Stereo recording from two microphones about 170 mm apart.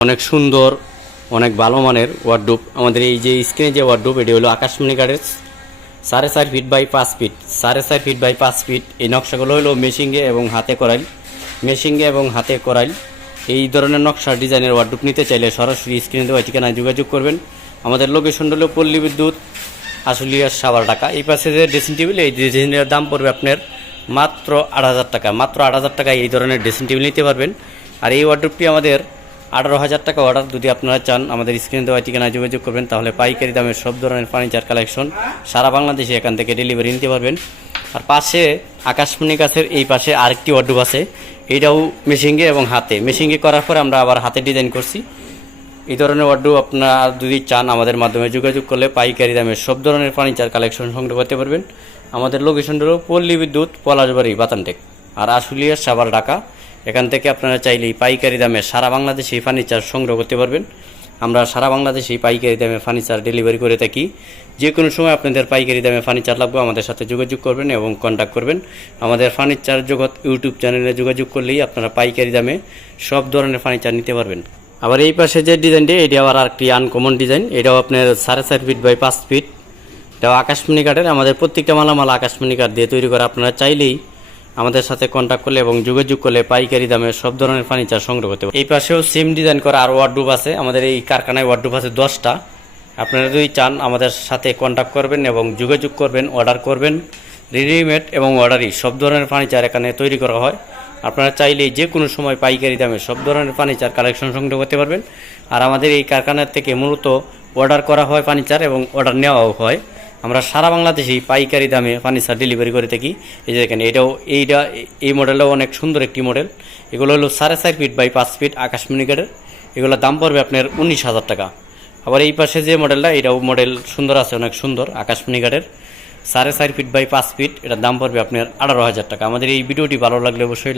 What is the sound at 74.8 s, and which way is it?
A man's voice, 10° left (ahead or behind).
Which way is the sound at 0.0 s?
10° left (ahead or behind).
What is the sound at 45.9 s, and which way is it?
Speech, 5° left (ahead or behind).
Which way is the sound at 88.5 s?
5° right (ahead or behind).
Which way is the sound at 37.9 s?
5° left (ahead or behind).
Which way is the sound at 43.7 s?
Centre (ahead or behind).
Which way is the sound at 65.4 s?
Centre (ahead or behind).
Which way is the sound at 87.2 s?
10° left (ahead or behind).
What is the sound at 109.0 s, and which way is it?
A man's voice, centre (ahead or behind).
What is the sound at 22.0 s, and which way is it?
A man's voice, 5° left (ahead or behind).